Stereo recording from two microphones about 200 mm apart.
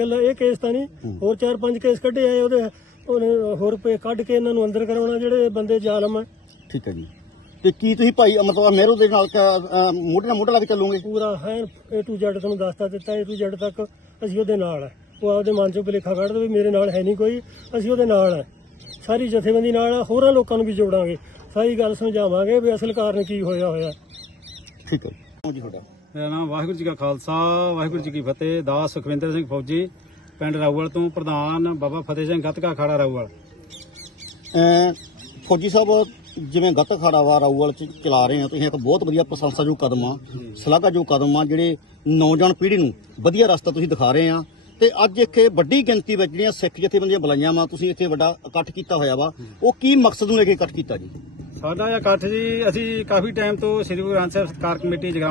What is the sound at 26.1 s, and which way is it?
A man's voice, 10° right (ahead or behind).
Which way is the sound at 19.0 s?
10° right (ahead or behind).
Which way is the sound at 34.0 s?
35° right (ahead or behind).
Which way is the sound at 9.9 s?
15° left (ahead or behind).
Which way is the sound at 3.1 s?
10° right (ahead or behind).